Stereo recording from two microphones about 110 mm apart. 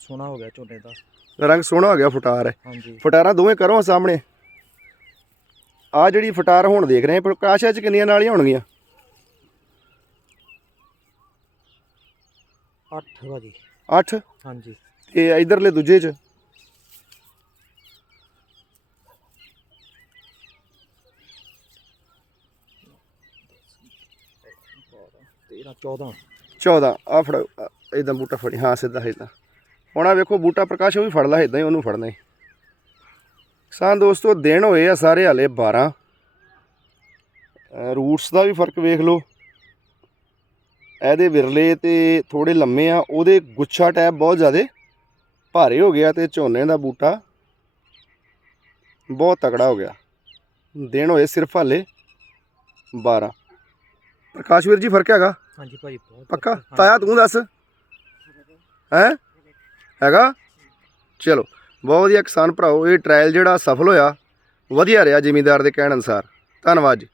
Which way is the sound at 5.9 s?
20° right (ahead or behind).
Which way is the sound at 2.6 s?
35° right (ahead or behind).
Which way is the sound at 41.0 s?
30° right (ahead or behind).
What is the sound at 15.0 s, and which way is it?
A man's voice, 20° right (ahead or behind).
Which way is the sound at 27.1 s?
25° right (ahead or behind).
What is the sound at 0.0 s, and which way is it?
A man's voice, 35° right (ahead or behind).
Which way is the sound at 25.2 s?
40° right (ahead or behind).